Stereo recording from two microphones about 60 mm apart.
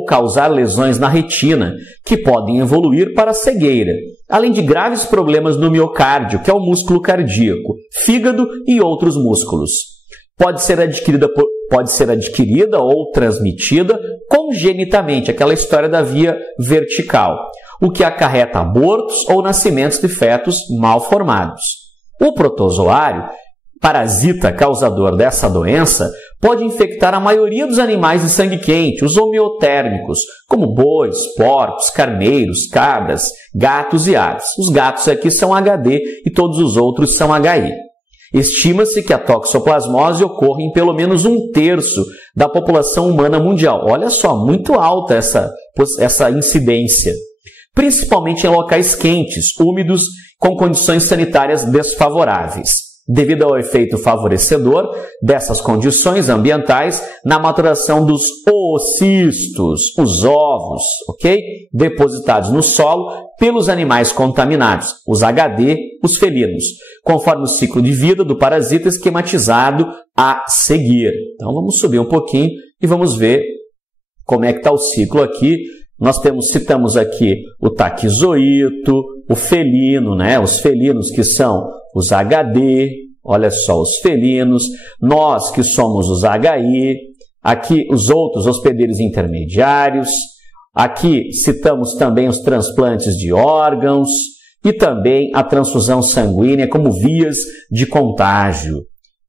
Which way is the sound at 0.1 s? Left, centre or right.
Centre.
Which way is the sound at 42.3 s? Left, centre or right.
Centre.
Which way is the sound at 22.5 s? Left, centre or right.
Right.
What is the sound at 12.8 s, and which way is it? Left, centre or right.
A man's voice, centre.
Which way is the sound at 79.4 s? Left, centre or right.
Right.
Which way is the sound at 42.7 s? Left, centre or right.
Right.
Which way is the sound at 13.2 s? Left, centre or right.
Right.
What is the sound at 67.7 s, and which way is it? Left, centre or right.
Speech, right.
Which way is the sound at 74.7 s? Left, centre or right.
Right.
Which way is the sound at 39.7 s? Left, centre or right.
Right.